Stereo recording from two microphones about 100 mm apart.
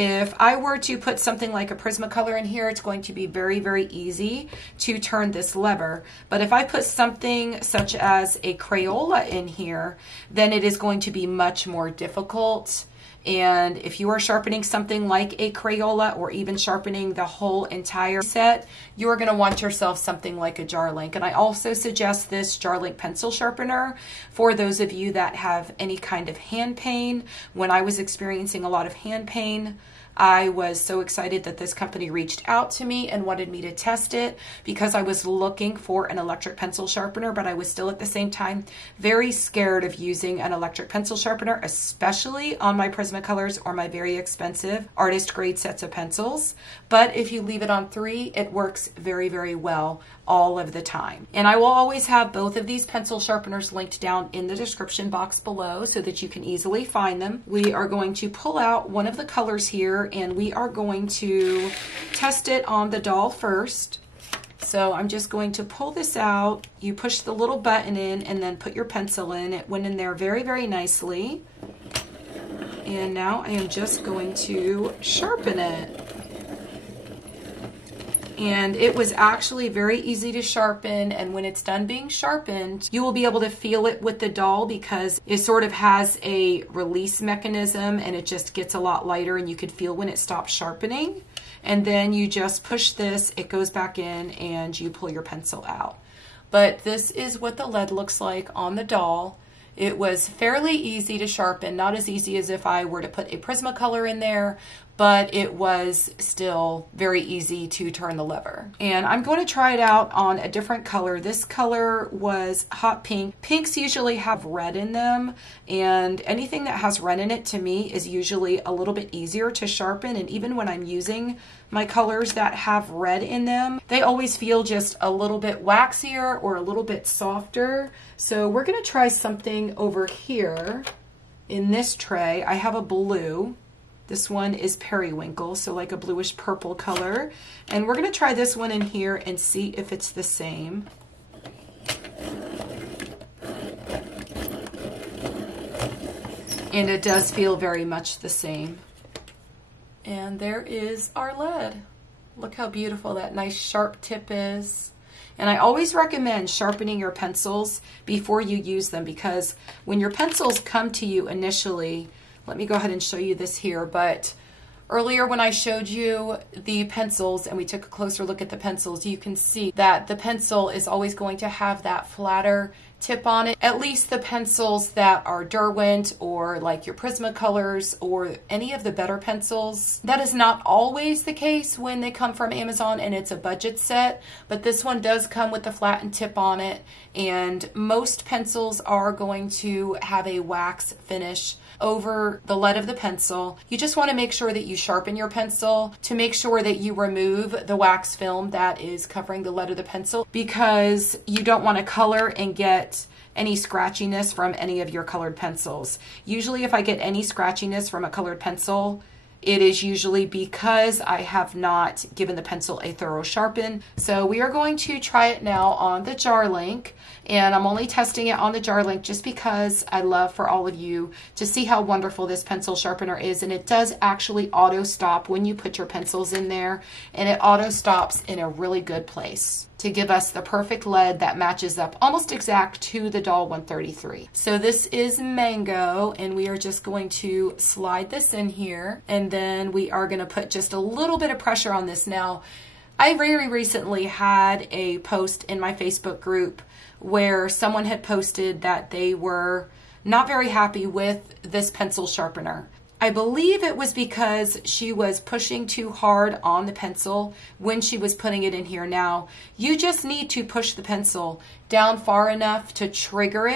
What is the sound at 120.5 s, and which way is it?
Speech, centre (ahead or behind).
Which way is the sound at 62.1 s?
10° right (ahead or behind).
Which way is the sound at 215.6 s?
Centre (ahead or behind).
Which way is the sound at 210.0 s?
Centre (ahead or behind).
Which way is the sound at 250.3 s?
5° right (ahead or behind).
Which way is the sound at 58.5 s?
5° right (ahead or behind).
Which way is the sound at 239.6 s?
15° right (ahead or behind).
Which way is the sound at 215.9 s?
10° right (ahead or behind).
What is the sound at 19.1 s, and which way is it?
A woman's voice, 5° left (ahead or behind).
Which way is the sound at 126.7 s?
15° left (ahead or behind).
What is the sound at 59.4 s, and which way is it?
Speech, 10° left (ahead or behind).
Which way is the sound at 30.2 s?
5° right (ahead or behind).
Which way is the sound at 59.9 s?
5° right (ahead or behind).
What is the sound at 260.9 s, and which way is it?
A woman's voice, 10° right (ahead or behind).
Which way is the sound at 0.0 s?
5° right (ahead or behind).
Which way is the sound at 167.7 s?
10° right (ahead or behind).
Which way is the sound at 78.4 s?
5° right (ahead or behind).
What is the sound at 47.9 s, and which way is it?
A woman's voice, 10° right (ahead or behind).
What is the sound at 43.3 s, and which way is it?
A woman's voice, 5° right (ahead or behind).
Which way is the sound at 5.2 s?
5° right (ahead or behind).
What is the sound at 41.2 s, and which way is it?
Speech, 15° left (ahead or behind).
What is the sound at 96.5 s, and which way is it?
A woman's voice, 15° right (ahead or behind).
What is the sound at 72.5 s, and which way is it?
A woman's voice, 5° right (ahead or behind).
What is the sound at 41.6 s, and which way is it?
A woman's voice, 5° right (ahead or behind).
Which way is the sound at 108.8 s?
Centre (ahead or behind).